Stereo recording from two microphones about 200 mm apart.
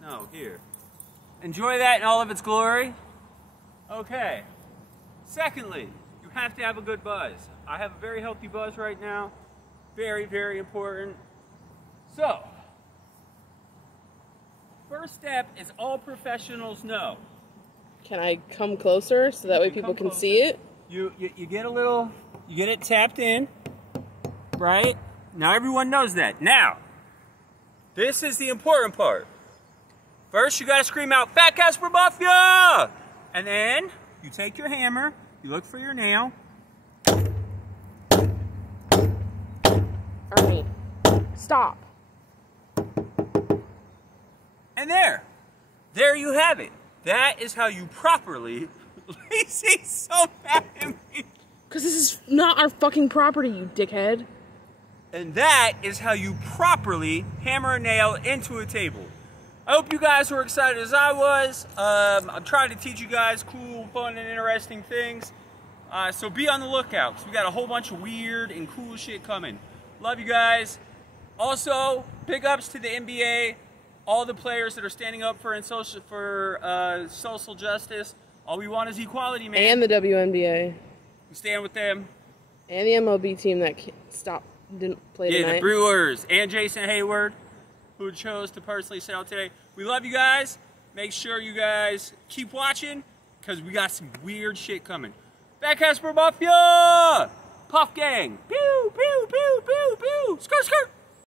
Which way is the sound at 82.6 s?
15° left (ahead or behind).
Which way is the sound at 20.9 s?
10° right (ahead or behind).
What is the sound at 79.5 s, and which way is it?
Speech, 15° left (ahead or behind).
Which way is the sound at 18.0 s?
30° left (ahead or behind).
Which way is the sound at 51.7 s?
25° left (ahead or behind).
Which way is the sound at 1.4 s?
10° right (ahead or behind).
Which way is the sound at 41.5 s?
15° left (ahead or behind).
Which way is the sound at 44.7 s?
15° right (ahead or behind).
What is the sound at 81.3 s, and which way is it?
A man's voice, centre (ahead or behind).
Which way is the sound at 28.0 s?
10° left (ahead or behind).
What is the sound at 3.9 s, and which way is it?
A man's voice, centre (ahead or behind).